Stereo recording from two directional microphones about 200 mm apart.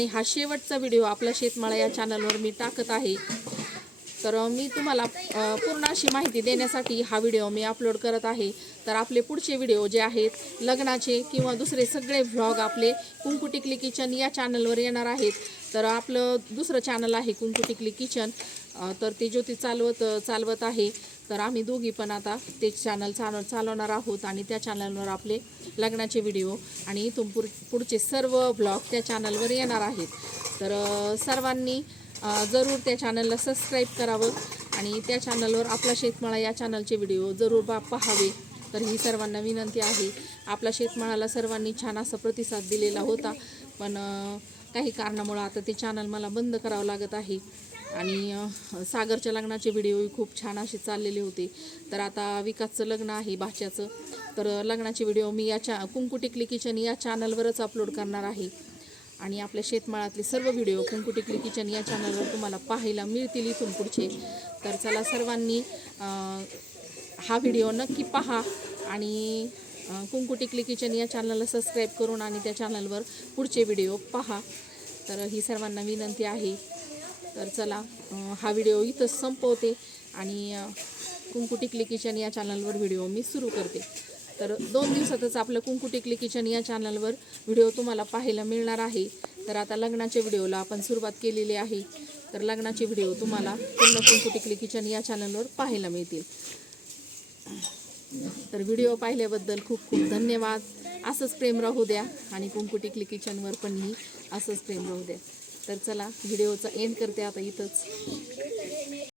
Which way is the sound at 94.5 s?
Centre (ahead or behind).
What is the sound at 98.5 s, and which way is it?
Speech, 5° left (ahead or behind).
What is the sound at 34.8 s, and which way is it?
Speech, centre (ahead or behind).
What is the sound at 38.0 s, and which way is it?
Speech, 15° right (ahead or behind).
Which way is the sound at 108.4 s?
45° right (ahead or behind).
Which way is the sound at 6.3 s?
Centre (ahead or behind).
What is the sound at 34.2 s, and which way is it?
Speech, 15° right (ahead or behind).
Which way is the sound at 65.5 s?
Centre (ahead or behind).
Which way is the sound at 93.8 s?
40° right (ahead or behind).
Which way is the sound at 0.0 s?
5° right (ahead or behind).